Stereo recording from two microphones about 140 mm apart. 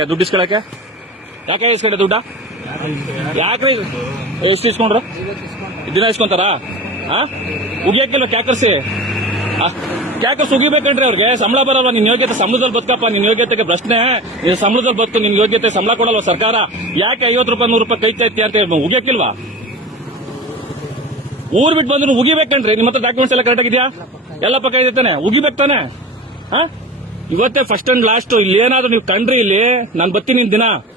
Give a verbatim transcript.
ದುಡ್ಡು ಇಸ್ಕೊಳಕ್ಕೆ ಯಾಕೆ ಇಸ್ಕೊಂಡೆ ದುಡ್ಡ? ಯಾಕ್ರಿ ಎಷ್ಟು ಇಸ್ಕೊಂಡ್ರ? ದಿನ ಇಸ್ಕೊಂತಾರ? ಉಗಿಯಕ್ಕಿಲ್ವ ಕ್ಯಾಕರ್ಸಿ? ಕ್ಯಾಕರ್ಸ್ ಉಗಿಬೇಕಂಡ್ರಿ ಅವ್ರಿಗೆ ಸಂಬಳ ಬರಲ್ವ? ನಿನ್ ಯೋಗ್ಯತೆ ಸಂಬಳದಲ್ಲಿ ಬದುಕಪ್ಪ. ನಿನ್ ಯೋಗ್ಯತೆಗೆ ಪ್ರಶ್ನೆ, ನೀನ್ ಸಂಬಳದಲ್ಲಿ ಬದುಕು. ನಿನ್ ಯೋಗ್ಯತೆ ಸಂಬಳ ಕೊಡಲ್ವ ಸರ್ಕಾರ? ಯಾಕೆ ಐವತ್ತು ರೂಪಾಯಿ ನೂರು ರೂಪಾಯಿ ಕೈತಾ ಇತ್ತಿ ಅಂತ ಉಗಿಯಕ್ಕಿಲ್ವಾ? ಊರ್ ಬಿಟ್ಟು ಬಂದ್ರು ಉಗಿಬೇಕಂಡ್ರಿ. ನಿಮ್ಮ ಹತ್ರ ಡಾಕ್ಯುಮೆಂಟ್ಸ್ ಎಲ್ಲ ಕರೆಕ್ಟ್ ಆಗಿದ್ಯಾ? ಎಲ್ಲ ಪಕ್ಕ ಇದೆ ತಾನೆ? ಉಗಿಬೇಕು ತಾನೆ? ಇವತ್ತೇ ಫಸ್ಟ್ ಅಂಡ್ ಲಾಸ್ಟ್. ಇಲ್ಲಿ ಏನಾದ್ರು ನೀವು ಕಂಡ್ರಿ, ಇಲ್ಲಿ ನಾನು ಬರ್ತೀನಿ ದಿನ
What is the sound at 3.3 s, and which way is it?
Speech, 50° right (ahead or behind).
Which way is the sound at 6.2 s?
55° right (ahead or behind).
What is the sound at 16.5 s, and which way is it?
A man's voice, 35° right (ahead or behind).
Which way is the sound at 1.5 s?
50° right (ahead or behind).